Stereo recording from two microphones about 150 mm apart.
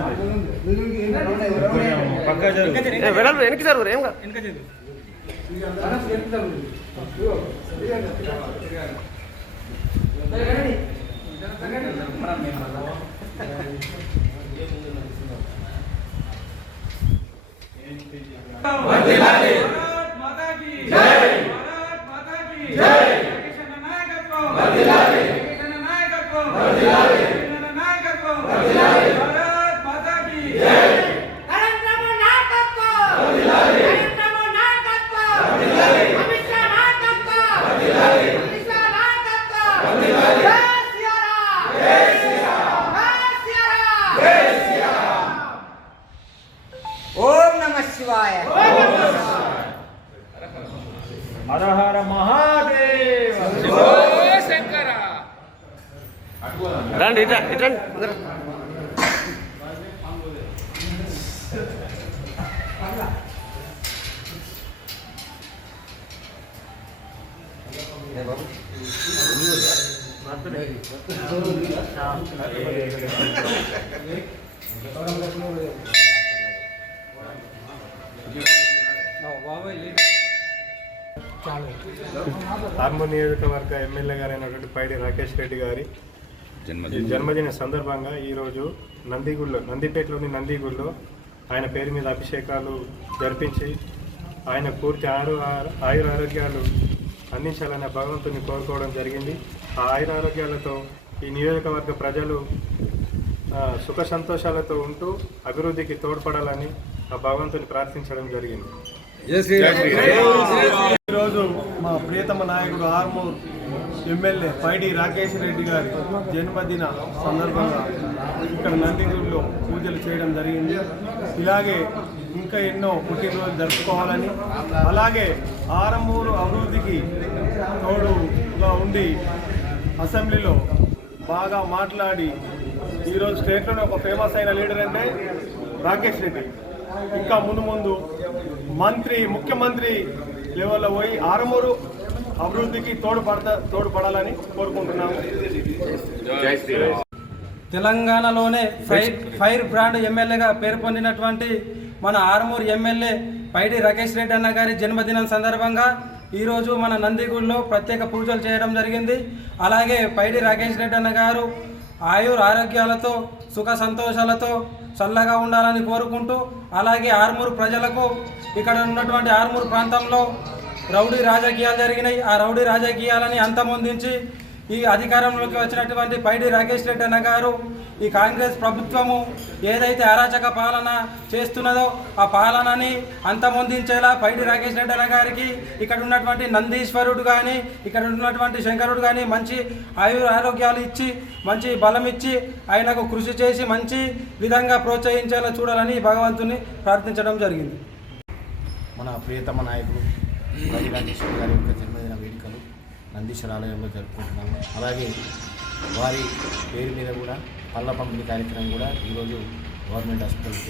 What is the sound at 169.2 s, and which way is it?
A man's voice, 35° left (ahead or behind).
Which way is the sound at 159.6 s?
35° left (ahead or behind).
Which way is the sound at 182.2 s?
35° left (ahead or behind).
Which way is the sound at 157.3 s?
35° left (ahead or behind).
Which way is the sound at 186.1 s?
30° left (ahead or behind).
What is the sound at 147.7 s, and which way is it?
A man's voice, 30° left (ahead or behind).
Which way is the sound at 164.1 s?
35° left (ahead or behind).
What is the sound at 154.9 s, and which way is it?
A man's voice, 35° left (ahead or behind).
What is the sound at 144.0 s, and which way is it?
A man's voice, 35° left (ahead or behind).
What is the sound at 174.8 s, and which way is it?
A man's voice, 35° left (ahead or behind).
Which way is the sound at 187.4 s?
35° left (ahead or behind).